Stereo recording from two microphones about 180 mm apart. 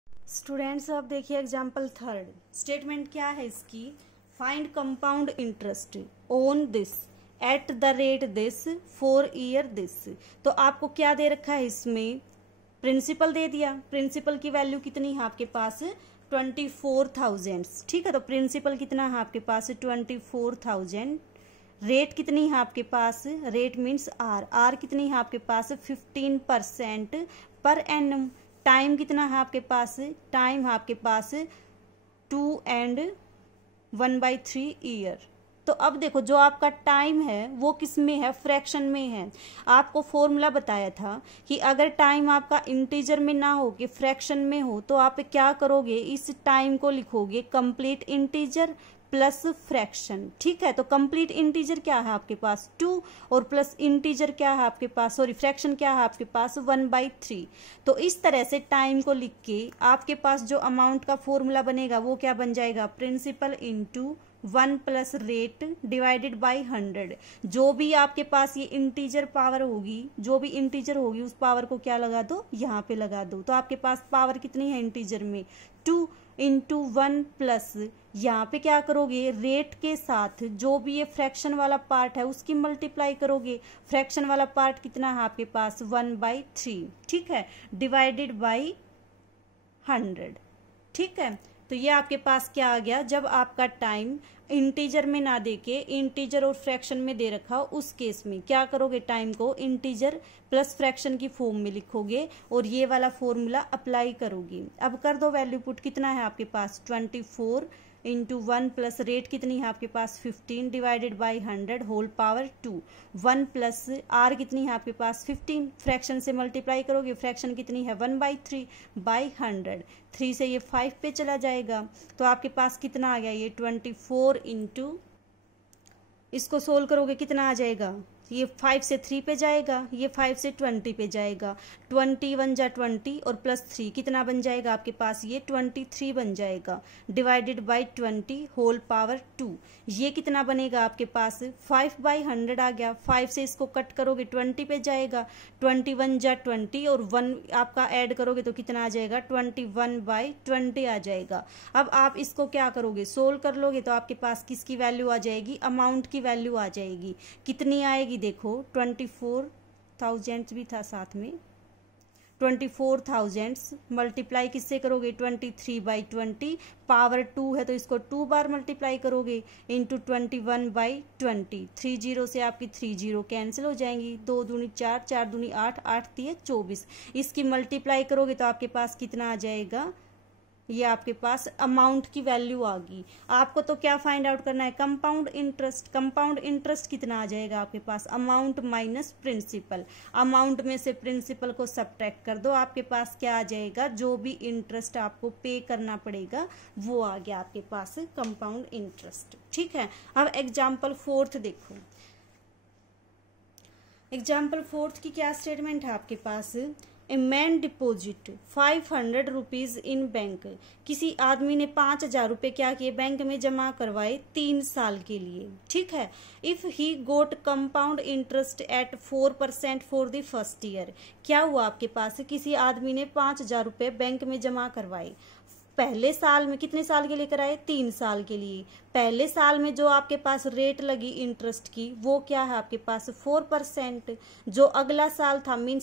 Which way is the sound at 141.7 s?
40° right (ahead or behind).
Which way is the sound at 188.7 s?
40° right (ahead or behind).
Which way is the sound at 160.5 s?
40° right (ahead or behind).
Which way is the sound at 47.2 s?
35° right (ahead or behind).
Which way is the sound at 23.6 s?
40° right (ahead or behind).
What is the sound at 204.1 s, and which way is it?
A woman's voice, 30° right (ahead or behind).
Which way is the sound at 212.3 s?
35° right (ahead or behind).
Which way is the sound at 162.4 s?
40° right (ahead or behind).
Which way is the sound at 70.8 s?
35° right (ahead or behind).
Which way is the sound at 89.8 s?
35° right (ahead or behind).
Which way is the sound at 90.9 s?
50° right (ahead or behind).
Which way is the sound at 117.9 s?
40° right (ahead or behind).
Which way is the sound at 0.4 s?
15° right (ahead or behind).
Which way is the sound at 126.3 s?
40° right (ahead or behind).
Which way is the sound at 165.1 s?
40° right (ahead or behind).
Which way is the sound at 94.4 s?
40° right (ahead or behind).